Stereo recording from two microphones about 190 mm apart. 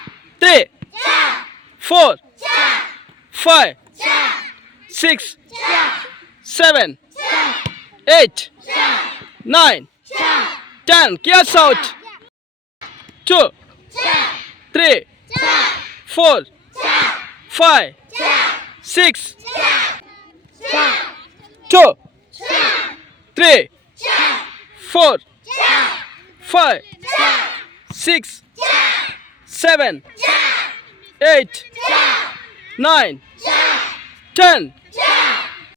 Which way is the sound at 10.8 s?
5° left (ahead or behind).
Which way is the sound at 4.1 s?
30° right (ahead or behind).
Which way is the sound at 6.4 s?
5° left (ahead or behind).